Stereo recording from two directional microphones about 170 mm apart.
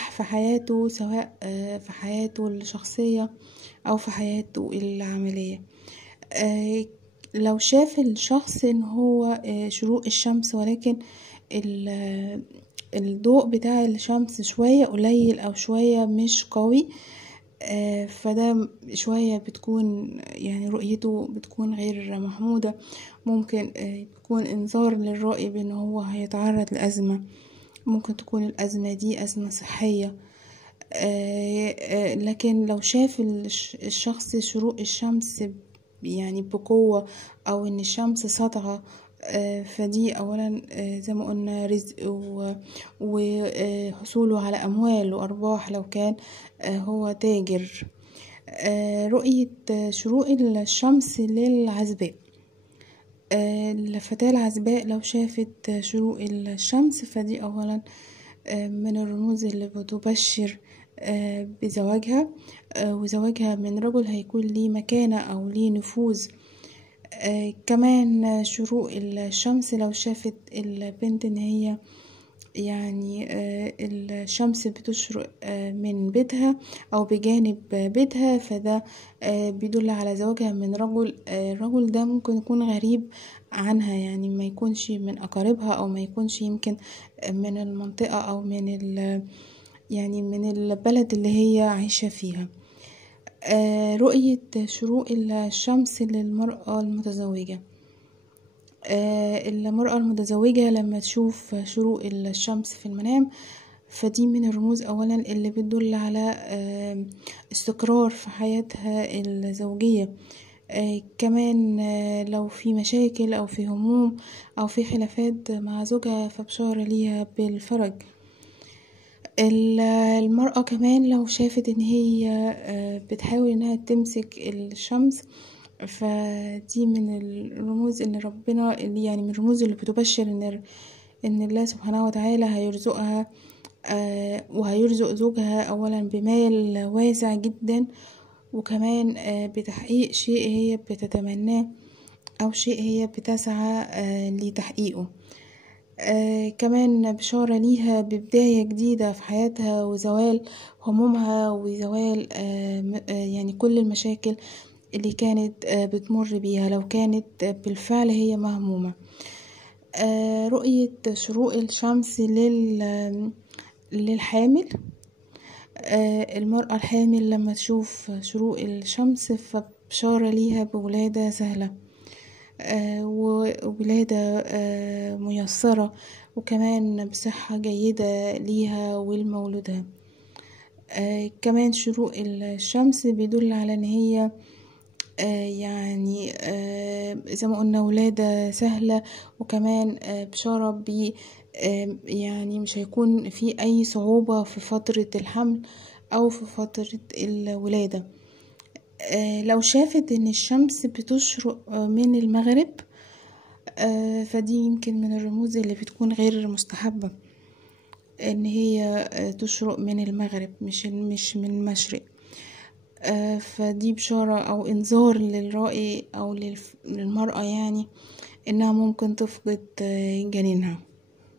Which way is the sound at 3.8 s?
40° right (ahead or behind).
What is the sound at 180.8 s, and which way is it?
Speech, 45° right (ahead or behind).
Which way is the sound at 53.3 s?
45° right (ahead or behind).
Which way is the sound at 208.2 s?
50° right (ahead or behind).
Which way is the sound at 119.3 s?
45° right (ahead or behind).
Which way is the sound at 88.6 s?
45° right (ahead or behind).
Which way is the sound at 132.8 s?
45° right (ahead or behind).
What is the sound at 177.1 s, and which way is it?
Speech, 45° right (ahead or behind).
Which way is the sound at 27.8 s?
35° right (ahead or behind).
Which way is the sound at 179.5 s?
45° right (ahead or behind).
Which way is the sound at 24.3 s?
30° right (ahead or behind).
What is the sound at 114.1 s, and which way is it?
Speech, 40° right (ahead or behind).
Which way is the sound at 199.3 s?
45° right (ahead or behind).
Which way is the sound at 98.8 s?
40° right (ahead or behind).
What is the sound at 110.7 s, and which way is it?
Speech, 45° right (ahead or behind).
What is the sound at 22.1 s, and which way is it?
Speech, 30° right (ahead or behind).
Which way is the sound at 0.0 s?
45° right (ahead or behind).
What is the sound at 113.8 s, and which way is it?
Speech, 30° right (ahead or behind).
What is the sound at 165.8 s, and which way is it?
Speech, 45° right (ahead or behind).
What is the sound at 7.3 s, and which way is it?
Speech, 40° right (ahead or behind).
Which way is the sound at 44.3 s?
40° right (ahead or behind).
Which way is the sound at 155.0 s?
40° right (ahead or behind).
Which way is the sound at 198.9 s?
45° right (ahead or behind).